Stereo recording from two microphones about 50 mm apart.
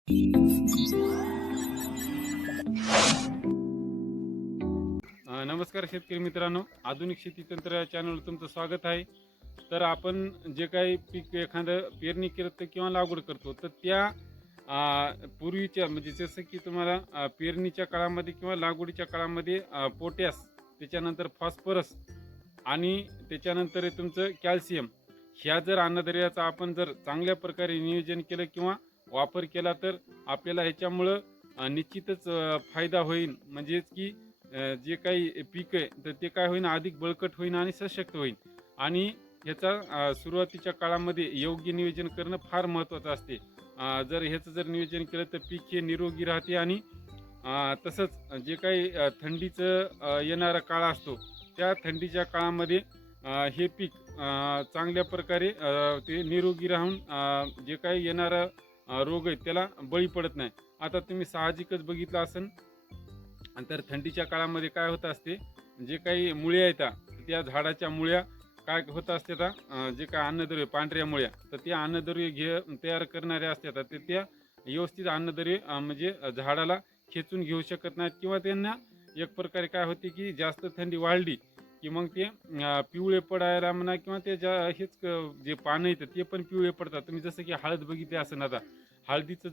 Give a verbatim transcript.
नमस्कार शेतकरी मित्रांनो, आधुनिक शेती तंत्र या चॅनलवर तुमचं स्वागत आहे। तर आपण जे काही पीक एखादं पेरणी करतो किंवा लागवड करतो तर त्या पूर्वीच्या म्हणजे जसं की तुम्हाला पेरणीच्या काळामध्ये किंवा लागवडीच्या काळामध्ये पोटॅश, त्याच्यानंतर फॉस्फरस आणि त्याच्यानंतर तुमचं कॅल्शियम, ह्या जर अन्नद्रव्याचा आपण जर चांगल्या प्रकारे नियोजन केलं किंवा वापर केला तर आपल्याला ह्याच्यामुळं निश्चितच फायदा होईल। म्हणजेच की जे काही पीक आहे तर ते काय होईल, अधिक बळकट होईल आणि सशक्त होईल। आणि ह्याचा सुरुवातीच्या काळामध्ये योग्य नियोजन करणं फार महत्त्वाचं असते। जर ह्याचं जर नियोजन केलं तर पीक हे निरोगी राहते। आणि तसंच जे काही थंडीचं येणारा काळ असतो त्या थंडीच्या काळामध्ये हे पीक चांगल्या प्रकारे ते निरोगी राहून जे काही येणारा रोग आहे त्याला बळी पडत नाही। आता तुम्ही साहजिकच बघितलं असेल तर थंडीच्या काळामध्ये काय होत असते, जे काही मुळ्या येतात त्या झाडाच्या मुळ्या काय होत असते, जे काय अन्नद्रव्य पांढऱ्या मुळ्या तर त्या अन्नद्रव्य घे तयार करणाऱ्या असतात ते त्या व्यवस्थित अन्नद्रव्य म्हणजे झाडाला खेचून घेऊ शकत नाहीत किंवा त्यांना एक प्रकारे काय होते की जास्त थंडी वाढली की मग ते पिवळे पडायला म्हणा किंवा ते ज्या हेच जे पानं येतात ते पण पिवळे पडतात। तुम्ही जसं की हळद बघितली असेल, आता हळदीचं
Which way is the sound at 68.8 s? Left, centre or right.
Right.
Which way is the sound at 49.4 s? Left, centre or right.
Centre.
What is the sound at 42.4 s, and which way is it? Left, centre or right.
Speech, centre.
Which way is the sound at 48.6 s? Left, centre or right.
Right.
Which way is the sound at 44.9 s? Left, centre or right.
Centre.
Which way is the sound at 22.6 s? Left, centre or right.
Centre.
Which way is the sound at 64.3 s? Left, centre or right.
Centre.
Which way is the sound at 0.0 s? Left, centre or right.
Centre.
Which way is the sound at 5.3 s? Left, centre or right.
Centre.